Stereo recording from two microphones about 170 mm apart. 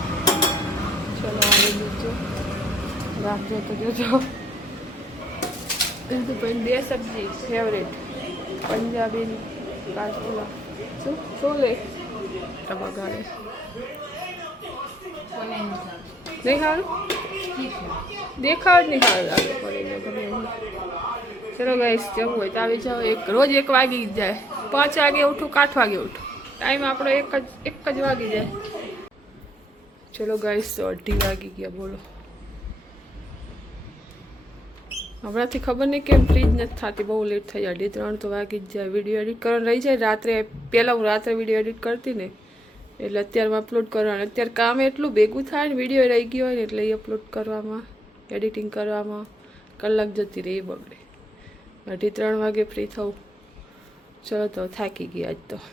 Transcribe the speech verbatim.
চলো আগে দিচ্ছি रात में तो जो जो किंतु पंडिया सब्जी फेवरेट पंजाबी काजपुला શું છોલે ટબગાડે નહીં ખાવાનું દેખાવ જ નહીં ખાવા લાગે પડીને ગમે એવું ચલો ગાઈસ જવું હોય તો આવી જાઓ એક રોજ એક વાગી જાય પાંચ વાગે ઉઠું આઠ વાગે ઉઠું ટાઈમ આપણો એક જ એક જ વાગી જાય ચલો ગાઈસ તો અઢી વાગી ગયા બોલો હમણાંથી ખબર નહીં કેમ ફ્રીજ નથી થતી બહુ લેટ થઈ જાય અઢી ત્રણ તો વાગી જ જાય વિડીયો એડિટ કરવાનું રહી જાય રાત્રે પહેલાં હું રાત્રે વિડીયો એડિટ કરતી ને એટલે અત્યારમાં અપલોડ કરવાનું અત્યારે કામ એટલું ભેગું થાય ને વિડીયો રહી ગયો હોય ને એટલે એ અપલોડ કરવામાં એડિટિંગ કરવામાં કલાક જતી રહી એ બગડે અઢી ત્રણ વાગે ફ્રી થવું ચલો તો થાકી ગયા આજ તો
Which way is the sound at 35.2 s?
Centre (ahead or behind).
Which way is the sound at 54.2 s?
Centre (ahead or behind).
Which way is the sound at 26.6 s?
5° left (ahead or behind).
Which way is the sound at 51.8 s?
5° left (ahead or behind).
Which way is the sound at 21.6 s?
15° left (ahead or behind).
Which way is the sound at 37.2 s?
Centre (ahead or behind).